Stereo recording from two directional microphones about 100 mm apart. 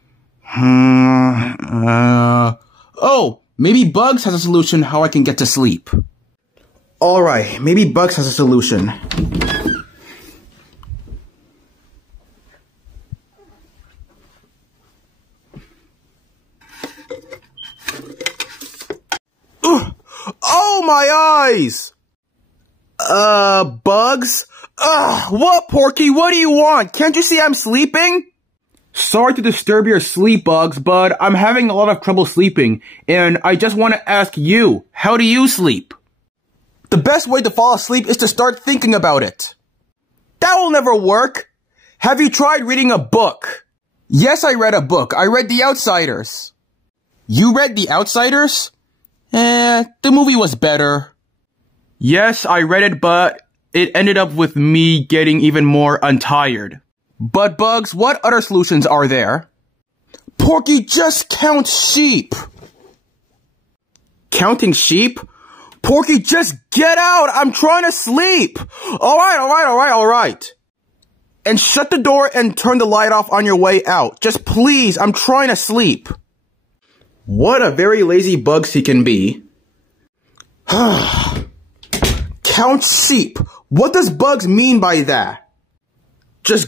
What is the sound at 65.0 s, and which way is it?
Speech, 15° left (ahead or behind).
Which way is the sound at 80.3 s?
35° left (ahead or behind).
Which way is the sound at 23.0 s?
25° left (ahead or behind).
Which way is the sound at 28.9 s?
25° right (ahead or behind).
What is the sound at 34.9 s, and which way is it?
Speech, 5° right (ahead or behind).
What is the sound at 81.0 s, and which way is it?
Speech, 50° left (ahead or behind).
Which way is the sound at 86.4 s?
20° left (ahead or behind).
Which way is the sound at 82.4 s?
40° left (ahead or behind).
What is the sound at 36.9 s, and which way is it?
A woman's voice, 30° left (ahead or behind).